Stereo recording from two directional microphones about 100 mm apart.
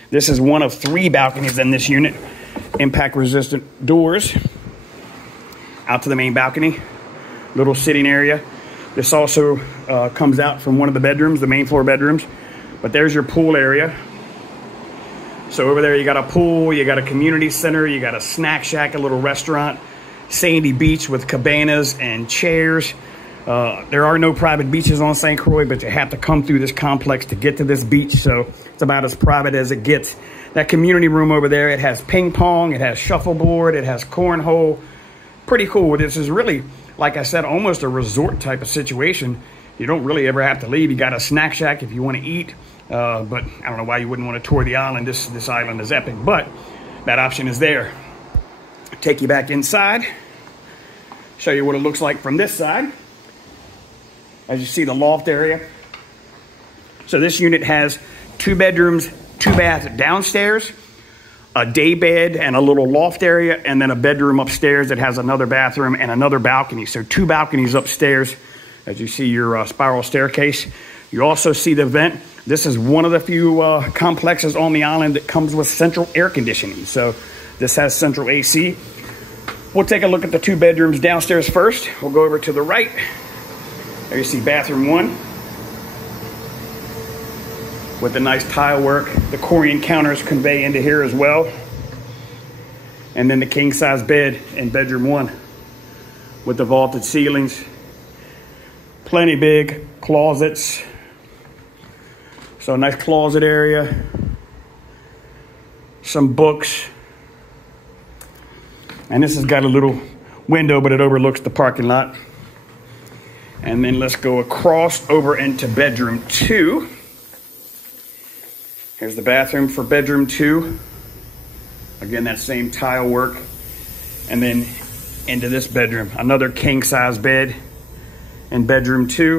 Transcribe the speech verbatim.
This is one of three balconies in this unit. Impact resistant doors out to the main balcony. Little sitting area. This also uh, comes out from one of the bedrooms, the main floor bedrooms. But there's your pool area. So over there you got a pool, you got a community center, you got a snack shack, a little restaurant, sandy beach with cabanas and chairs. Uh, there are no private beaches on Saint Croix, but you have to come through this complex to get to this beach. So it's about as private as it gets. That community room over there, it has ping pong, it has shuffleboard, it has cornhole. Pretty cool. This is really, like I said, almost a resort type of situation. You don't really ever have to leave. You got a snack shack if you want to eat. Uh, but I don't know why you wouldn't want to tour the island. This, this island is epic, but that option is there. Take you back inside. Show you what it looks like from this side. As you see, the loft area. So this unit has two bedrooms, two baths downstairs, a day bed and a little loft area, and then a bedroom upstairs that has another bathroom and another balcony. So two balconies upstairs. As you see your uh, spiral staircase. You also see the vent. This is one of the few uh, complexes on the island that comes with central air conditioning. So this has central A C. We'll take a look at the two bedrooms downstairs first. We'll go over to the right. There you see bathroom one with the nice tile work. The Corian counters convey into here as well. And then the king size bed in bedroom one with the vaulted ceilings. Plenty big closets. So a nice closet area. Some books. And this has got a little window, but it overlooks the parking lot. And then let's go across over into bedroom two. Here's the bathroom for bedroom two. Again, that same tile work. And then into this bedroom, another king size bed in bedroom two.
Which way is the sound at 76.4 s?
20° left (ahead or behind).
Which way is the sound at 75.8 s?
Centre (ahead or behind).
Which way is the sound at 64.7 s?
10° left (ahead or behind).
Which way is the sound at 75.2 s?
30° left (ahead or behind).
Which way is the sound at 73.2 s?
40° left (ahead or behind).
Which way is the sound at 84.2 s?
10° left (ahead or behind).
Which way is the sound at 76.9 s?
40° left (ahead or behind).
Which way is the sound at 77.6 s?
25° left (ahead or behind).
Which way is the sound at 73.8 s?
20° left (ahead or behind).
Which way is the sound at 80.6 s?
Centre (ahead or behind).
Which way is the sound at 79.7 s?
5° left (ahead or behind).